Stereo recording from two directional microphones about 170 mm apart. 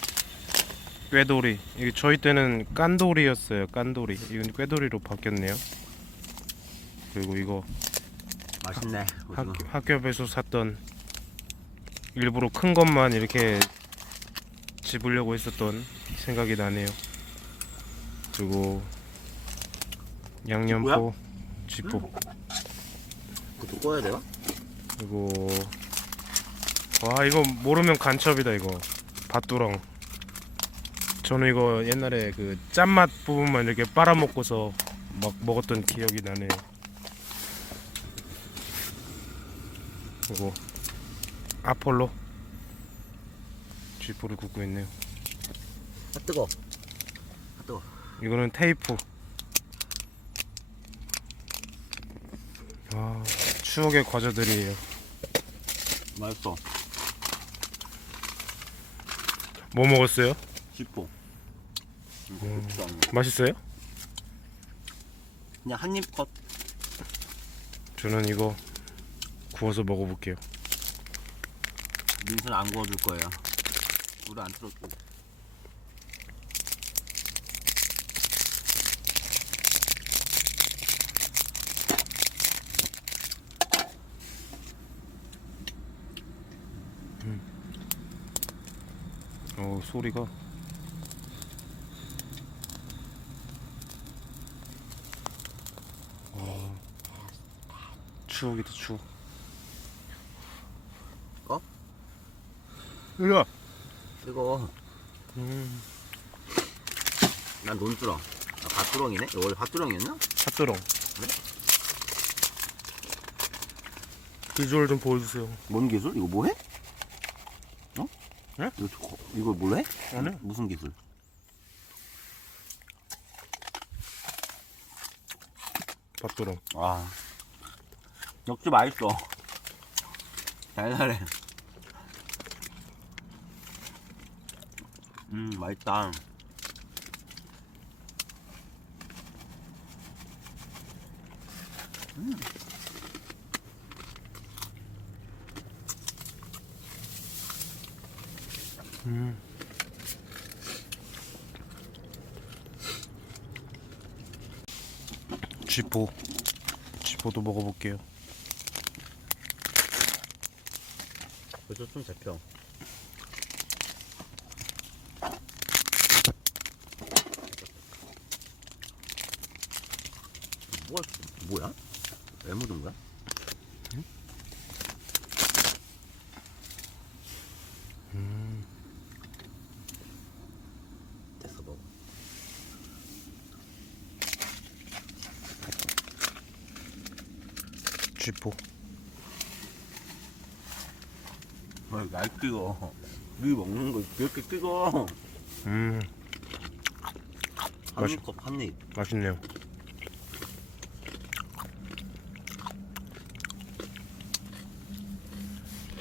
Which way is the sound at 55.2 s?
45° right (ahead or behind).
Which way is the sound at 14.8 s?
5° right (ahead or behind).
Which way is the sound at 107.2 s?
5° right (ahead or behind).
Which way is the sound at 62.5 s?
5° right (ahead or behind).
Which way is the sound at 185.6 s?
15° right (ahead or behind).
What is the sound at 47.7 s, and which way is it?
Speech, 5° right (ahead or behind).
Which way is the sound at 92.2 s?
30° right (ahead or behind).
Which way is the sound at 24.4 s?
20° right (ahead or behind).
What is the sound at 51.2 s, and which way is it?
Keys jangling, 55° right (ahead or behind).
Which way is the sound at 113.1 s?
10° right (ahead or behind).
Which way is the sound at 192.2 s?
5° left (ahead or behind).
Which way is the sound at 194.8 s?
10° right (ahead or behind).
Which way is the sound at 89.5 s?
Centre (ahead or behind).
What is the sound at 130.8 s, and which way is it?
Speech, 5° right (ahead or behind).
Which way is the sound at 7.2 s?
5° right (ahead or behind).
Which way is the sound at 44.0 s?
5° right (ahead or behind).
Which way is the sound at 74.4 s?
25° right (ahead or behind).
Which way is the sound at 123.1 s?
5° right (ahead or behind).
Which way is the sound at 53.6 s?
20° right (ahead or behind).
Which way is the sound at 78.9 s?
80° right.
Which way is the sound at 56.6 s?
5° right (ahead or behind).